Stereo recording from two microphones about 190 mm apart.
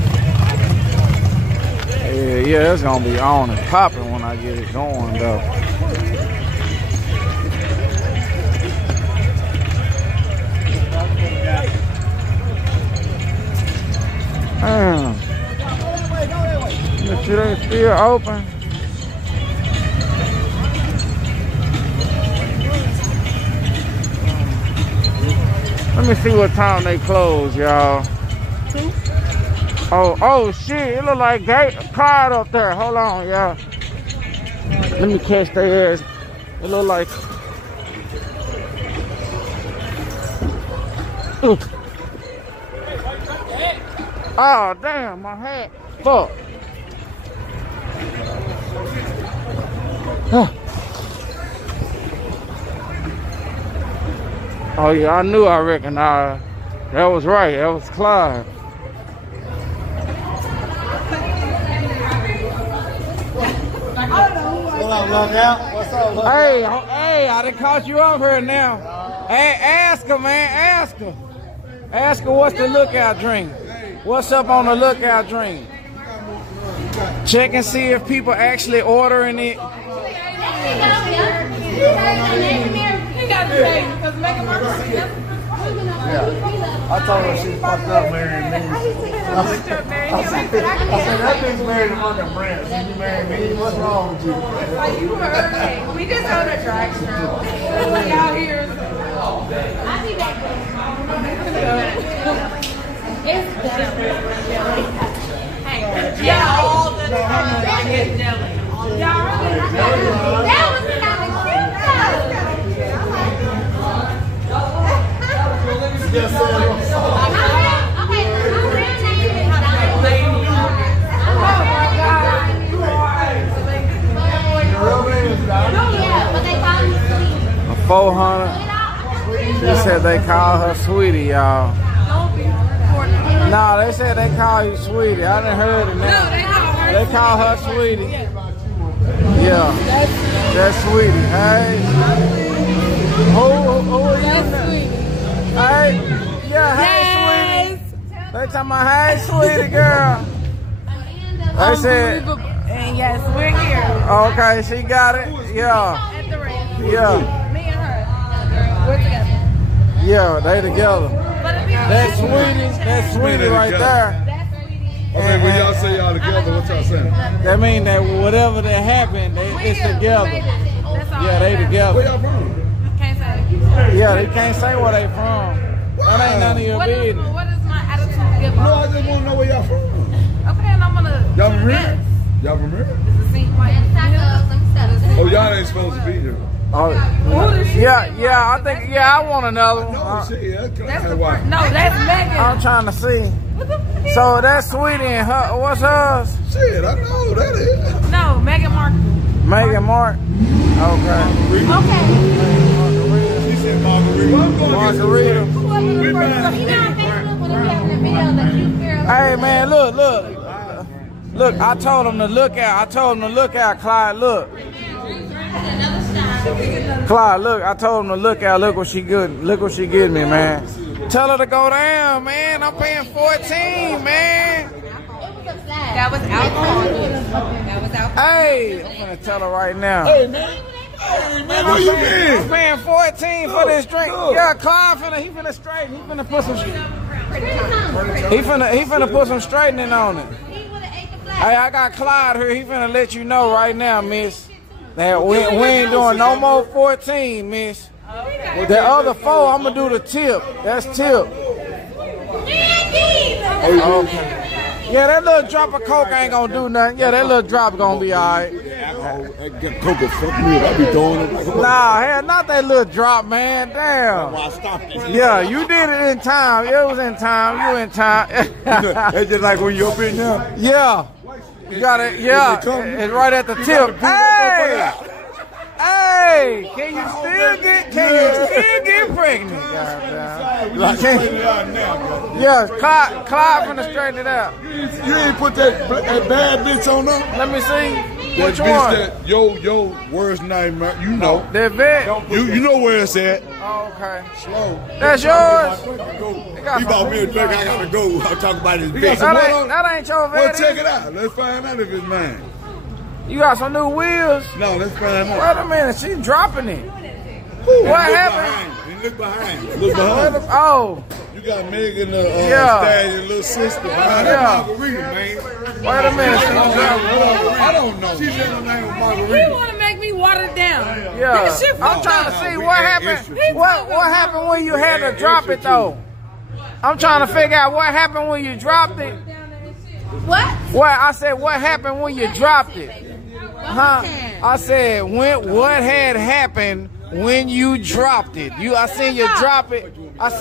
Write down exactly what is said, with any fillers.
Yeah, yeah, it's gonna be on and popping when I get it going though. Damn. This shit ain't still open. Let me see what time they close, y'all. Oh, oh shit! It look like gate card up there. Hold on, y'all. Let me catch their ass. It look like. Ooh. Oh damn, my hat. Fuck. Oh yeah, I knew I recognized. That was right. That was Clyde. What's up, look hey, out? Hey, I done caught you up here now. Uh, hey, ask her, man. Ask her. Ask her what's the lookout drink. What's up on the lookout drink? Check and see if people actually ordering it. Yeah, I told her she fucked up marrying me. I said, that bitch married a fucking branch. You married me? What's wrong with you? Like, you heard me. We just own a drag strip. We out here. I'll be back. It's jelly. Hey, yeah, all the time. I get jelly. That was kind of cute, though. Yes, sir. Okay, my real name is Lady. Oh my God, you are. Your real name is Donna? Yeah, but they call me Sweetie. A four hundred. She said they call her Sweetie, y'all. No, they said they call you Sweetie. I didn't heard it now. No, they call her. They call her Sweetie. Yeah, that's Sweetie. Hey, who who are you? That's Sweetie. Hey, yeah, hey, yes. Sweetie. They talking about, hey, Sweetie girl. They said, and yes, we're here. Okay, she got it. Yeah. At the ring. Yeah. Me and her. We're together. Yeah, they together. That's Sweetie. That's Sweetie right there. That's Sweetie. Okay, when y'all say y'all together, what y'all saying? That mean that whatever that happened, they, it's together. Yeah, they together. Where y'all from? Yeah, they can't say where they from. Wow. That ain't none of your what business. Is, what is my attitude give? No, I just want to know where y'all from. Okay, and I'm gonna. Y'all from here? Y'all from here? Does it seem like? Oh, y'all ain't supposed to be here. Oh, yeah, yeah, I think, yeah, I want another one. No, see, that's, that's the, no, that's Megan. I'm trying to see. So that's Sweetie and her, what's hers? Shit, I know that is. No, Meghan Markle. Meghan Markle? Okay. Okay. She said Margarita. Margarita. Hey, man, look, look. Look, I told him to look out. I told him to look out, Clyde, look. Clyde, look, I told him to look out. Look what she good. Look what she getting me, man. Tell her to go down, man. I'm paying fourteen, man. That was alcohol. That was alcohol. Hey, I'm gonna tell her right now. Hey, man. Hey, man, where you been? I'm paying fourteen for this drink. Yeah, Clyde finna, he finna straighten. He finna put some. He finna, he finna put some straightening on it. Hey, I got Clyde here. He finna let you know right now, miss. That we, we ain't doing no more fourteen, miss. The other four, I'm gonna do the tip. That's tip. Okay. Yeah, that little drop of Coke ain't gonna do nothing. Yeah, that little drop gonna be alright. Coke will fuck me up. I be throwing it. Nah, hell, not that little drop, man. Damn. That's why I stopped it. Yeah, you did it in time. It was in time. You in time. It's just like when you're up in there. Yeah. You got it. Yeah. It's right at the tip. Hey. Hey, can you still get? Can you still get pregnant? Like, yeah, Clyde, Clyde finna straighten it out. You ain't, you ain't put that, that bad bitch on her? Let me see. That Which bitch one? That, yo, yo, where's nightmare? You know. That vet? You, you know where it's at. Oh, okay. Slow. That's yours? He bought me a drink, I gotta go. I'm talking about his bitch. That, that ain't your vet. Well, check it out. Let's find out if it's mine. You got some new wheels? No, let's find out. Wait a minute, she's dropping it. Ooh, what happened? Behind. Look behind. Look behind. Oh. You got Megan, uh, uh, yeah. Stallion, little sister behind. Yeah. Margarita, man. Wait a minute. I don't, I don't know. She's in the name of Margarita. You want to make me water it down? Yeah. I'm trying to see what happened. What what happened when you had to drop it though? I'm trying to figure out what happened when you dropped it. What? What? I said what happened when you dropped it? Huh? I said when what had happened when you dropped it. You I seen you drop it. I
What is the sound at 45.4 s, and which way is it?
Speech, 20° left (ahead or behind).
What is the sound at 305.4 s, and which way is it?
Speech, 10° right (ahead or behind).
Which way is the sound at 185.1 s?
60° left (ahead or behind).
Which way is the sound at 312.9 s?
45° left (ahead or behind).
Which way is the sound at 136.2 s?
50° left (ahead or behind).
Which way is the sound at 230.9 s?
30° left (ahead or behind).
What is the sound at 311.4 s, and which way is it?
A man's voice, 45° left (ahead or behind).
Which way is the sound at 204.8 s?
25° left (ahead or behind).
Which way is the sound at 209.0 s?
15° left (ahead or behind).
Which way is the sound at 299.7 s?
10° left (ahead or behind).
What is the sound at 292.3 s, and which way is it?
A man's voice, 60° left (ahead or behind).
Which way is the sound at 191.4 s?
5° right (ahead or behind).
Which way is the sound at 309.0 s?
60° right (ahead or behind).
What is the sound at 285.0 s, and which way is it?
A man's voice, 20° left (ahead or behind).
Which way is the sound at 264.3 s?
30° left (ahead or behind).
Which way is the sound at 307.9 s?
10° right (ahead or behind).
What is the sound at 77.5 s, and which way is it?
A man's voice, 40° left (ahead or behind).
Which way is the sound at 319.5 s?
40° right (ahead or behind).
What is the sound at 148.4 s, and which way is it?
Speech, 20° left (ahead or behind).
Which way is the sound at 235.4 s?
20° left (ahead or behind).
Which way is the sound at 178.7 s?
60° left (ahead or behind).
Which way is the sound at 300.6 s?
60° left (ahead or behind).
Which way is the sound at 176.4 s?
30° left (ahead or behind).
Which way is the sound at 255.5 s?
40° left (ahead or behind).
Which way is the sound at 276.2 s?
5° left (ahead or behind).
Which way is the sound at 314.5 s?
60° right (ahead or behind).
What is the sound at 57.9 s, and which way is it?
Speech, 15° left (ahead or behind).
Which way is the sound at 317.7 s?
55° left (ahead or behind).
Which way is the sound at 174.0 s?
25° left (ahead or behind).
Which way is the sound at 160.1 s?
20° left (ahead or behind).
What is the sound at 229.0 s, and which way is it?
Speech, 40° left (ahead or behind).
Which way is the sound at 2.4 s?
Centre (ahead or behind).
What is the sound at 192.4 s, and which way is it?
Speech, 20° left (ahead or behind).